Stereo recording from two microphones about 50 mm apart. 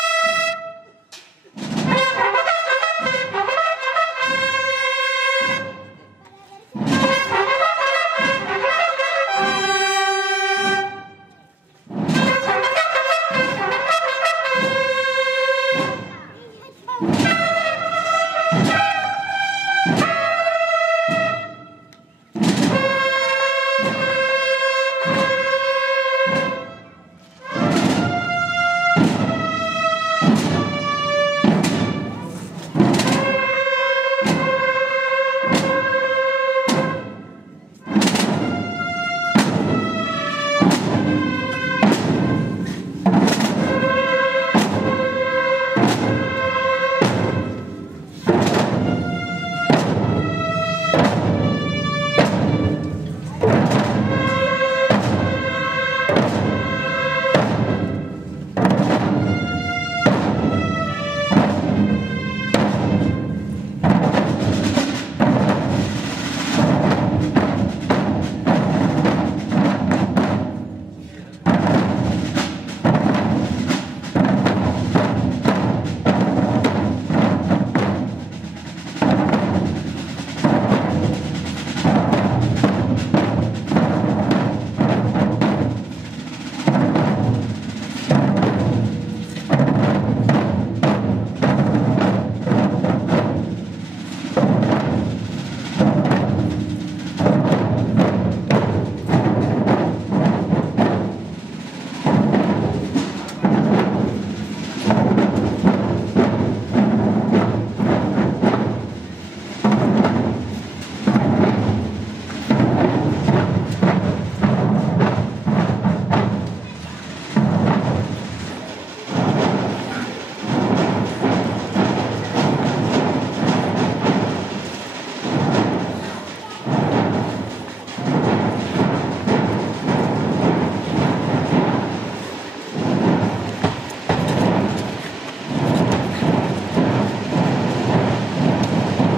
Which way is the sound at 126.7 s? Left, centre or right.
Right.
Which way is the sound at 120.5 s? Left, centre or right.
Right.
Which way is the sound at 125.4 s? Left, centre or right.
Right.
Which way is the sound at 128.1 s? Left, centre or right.
Right.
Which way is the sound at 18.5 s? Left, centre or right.
Centre.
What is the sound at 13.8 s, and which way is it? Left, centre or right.
Trumpet, centre.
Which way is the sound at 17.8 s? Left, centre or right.
Centre.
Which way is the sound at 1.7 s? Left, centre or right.
Centre.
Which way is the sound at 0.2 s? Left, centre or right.
Centre.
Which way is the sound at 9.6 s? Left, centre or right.
Right.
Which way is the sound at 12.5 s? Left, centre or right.
Centre.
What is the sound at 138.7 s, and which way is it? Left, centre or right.
Rain, centre.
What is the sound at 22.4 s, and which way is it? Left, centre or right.
Vehicle, centre.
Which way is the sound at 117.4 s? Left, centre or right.
Left.